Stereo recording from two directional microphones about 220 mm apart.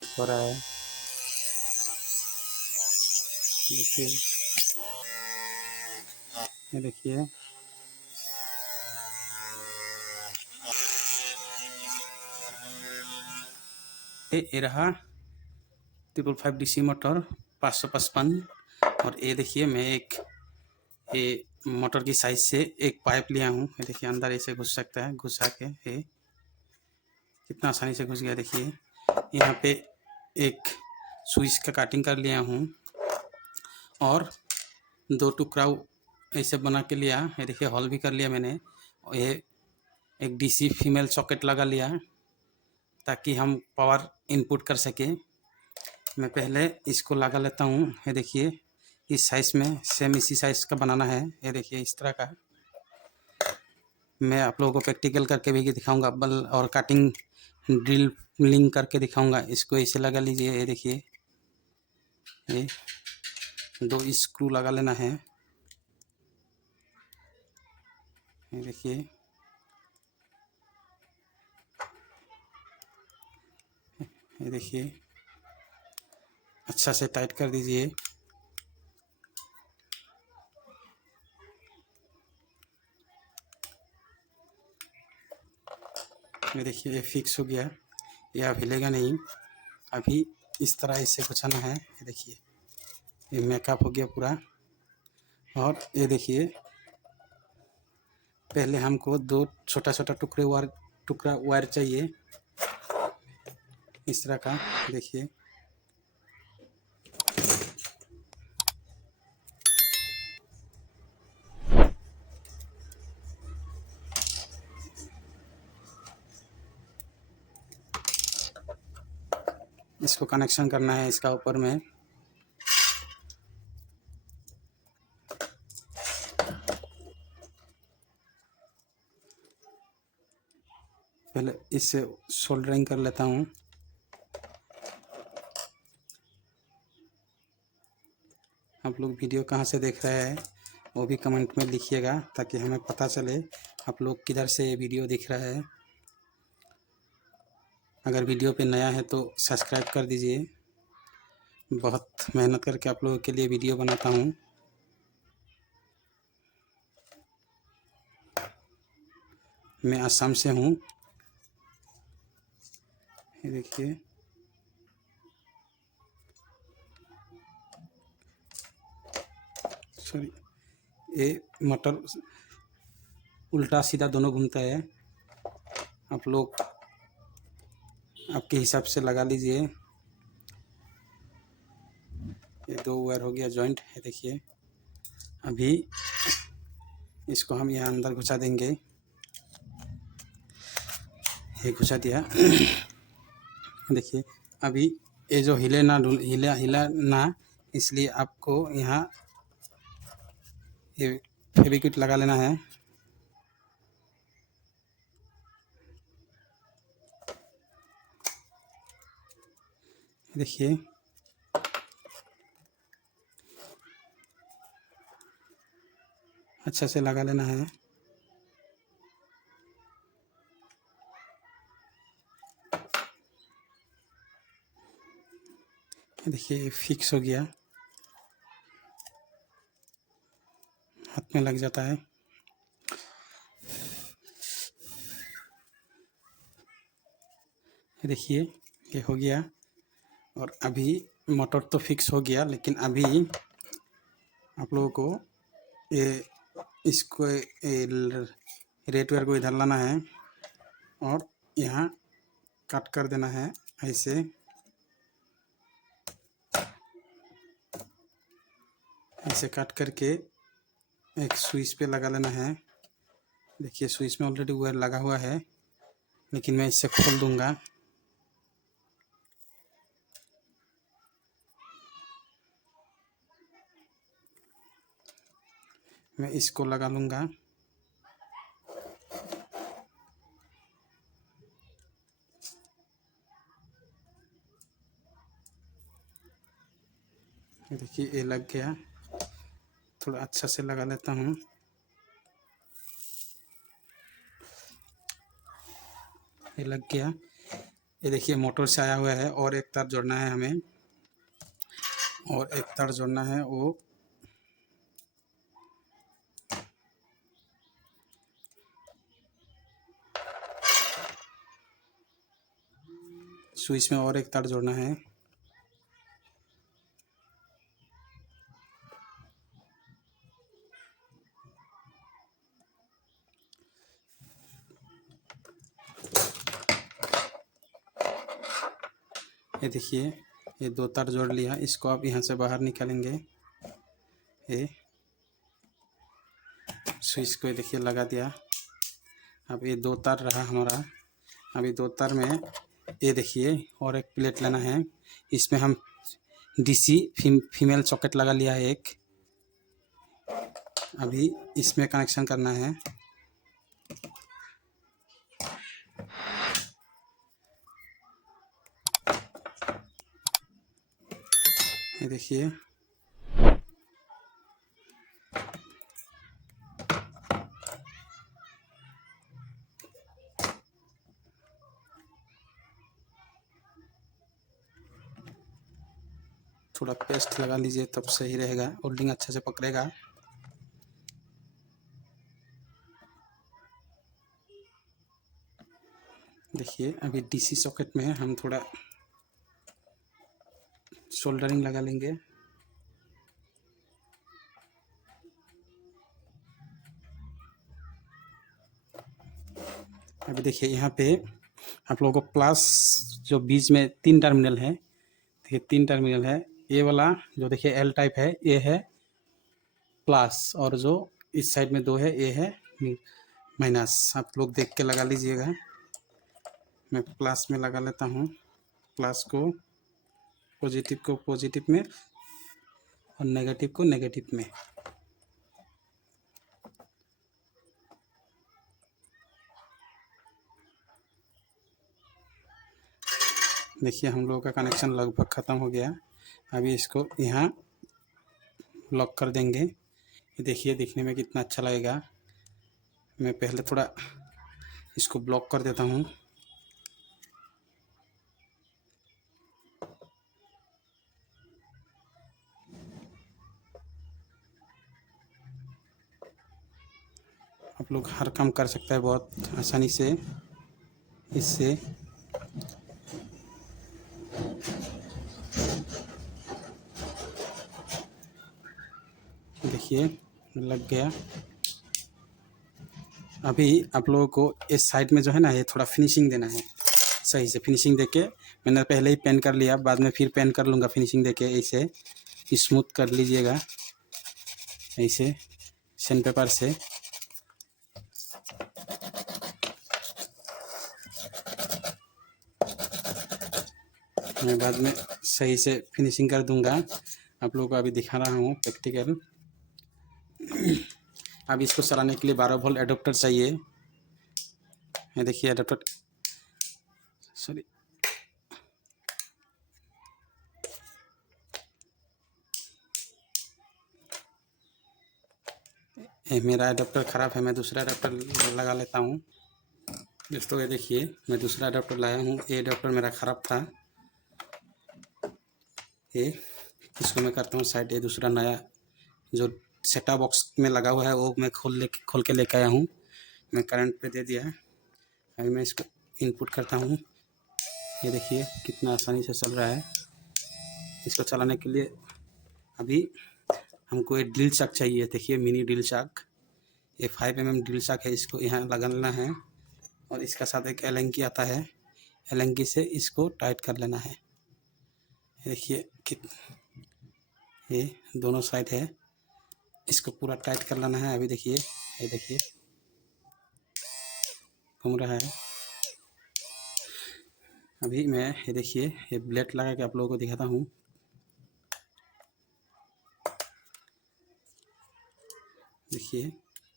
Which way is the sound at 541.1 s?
55° right (ahead or behind).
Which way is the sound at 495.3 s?
45° right (ahead or behind).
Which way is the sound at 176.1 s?
50° right (ahead or behind).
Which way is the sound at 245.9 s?
50° right (ahead or behind).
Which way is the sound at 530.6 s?
55° right (ahead or behind).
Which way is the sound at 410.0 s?
50° right (ahead or behind).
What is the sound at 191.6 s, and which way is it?
Speech, 50° right (ahead or behind).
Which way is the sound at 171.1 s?
50° right (ahead or behind).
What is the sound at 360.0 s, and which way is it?
Computer keyboard, centre (ahead or behind).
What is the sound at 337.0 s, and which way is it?
Speech, 50° right (ahead or behind).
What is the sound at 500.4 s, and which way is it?
Sneeze, 50° right (ahead or behind).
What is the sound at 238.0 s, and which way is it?
Speech, 50° right (ahead or behind).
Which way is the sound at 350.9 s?
50° right (ahead or behind).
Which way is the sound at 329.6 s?
50° right (ahead or behind).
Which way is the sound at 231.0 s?
50° right (ahead or behind).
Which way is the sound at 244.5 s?
50° right (ahead or behind).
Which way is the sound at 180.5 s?
50° right (ahead or behind).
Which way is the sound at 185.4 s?
55° right (ahead or behind).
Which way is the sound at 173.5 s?
50° right (ahead or behind).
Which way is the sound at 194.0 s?
50° right (ahead or behind).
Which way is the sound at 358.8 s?
Centre (ahead or behind).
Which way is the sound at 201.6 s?
55° right (ahead or behind).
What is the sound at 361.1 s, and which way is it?
Bicycle bell, centre (ahead or behind).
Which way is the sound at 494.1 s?
Centre (ahead or behind).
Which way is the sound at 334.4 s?
50° right (ahead or behind).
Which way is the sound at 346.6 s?
50° right (ahead or behind).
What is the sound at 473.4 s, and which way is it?
A man's voice, 50° right (ahead or behind).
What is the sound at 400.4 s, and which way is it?
Speech, 50° right (ahead or behind).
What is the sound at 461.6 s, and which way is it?
A man's voice, 50° right (ahead or behind).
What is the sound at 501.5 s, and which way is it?
Speech, 55° right (ahead or behind).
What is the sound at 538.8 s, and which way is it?
Speech, 50° right (ahead or behind).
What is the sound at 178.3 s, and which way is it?
Speech, 50° right (ahead or behind).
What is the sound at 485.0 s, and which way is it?
Speech, 50° right (ahead or behind).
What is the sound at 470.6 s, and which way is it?
A man's voice, 50° right (ahead or behind).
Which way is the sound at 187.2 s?
55° right (ahead or behind).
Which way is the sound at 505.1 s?
50° right (ahead or behind).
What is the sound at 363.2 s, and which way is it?
Whoosh, centre (ahead or behind).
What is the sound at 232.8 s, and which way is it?
Scissors, 50° right (ahead or behind).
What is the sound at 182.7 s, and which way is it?
Speech, 55° right (ahead or behind).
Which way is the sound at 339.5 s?
50° right (ahead or behind).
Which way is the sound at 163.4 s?
50° right (ahead or behind).